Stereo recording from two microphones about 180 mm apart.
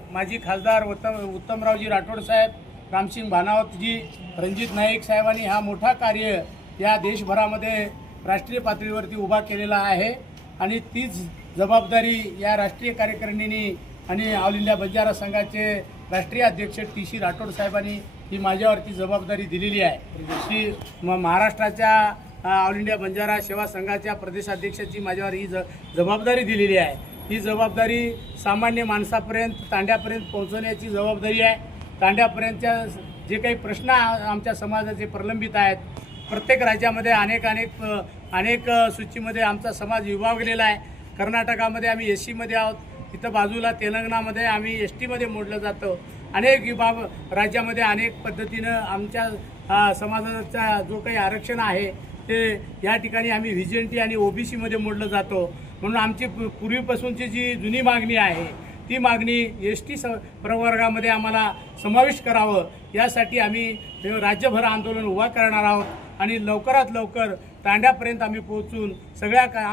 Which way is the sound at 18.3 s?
25° left (ahead or behind).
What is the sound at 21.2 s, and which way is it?
A man's voice, 10° left (ahead or behind).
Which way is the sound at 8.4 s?
35° left (ahead or behind).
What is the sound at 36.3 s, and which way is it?
A man's voice, centre (ahead or behind).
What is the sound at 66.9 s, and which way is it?
A man's voice, 5° left (ahead or behind).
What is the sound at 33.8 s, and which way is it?
A man's voice, 15° left (ahead or behind).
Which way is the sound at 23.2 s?
Centre (ahead or behind).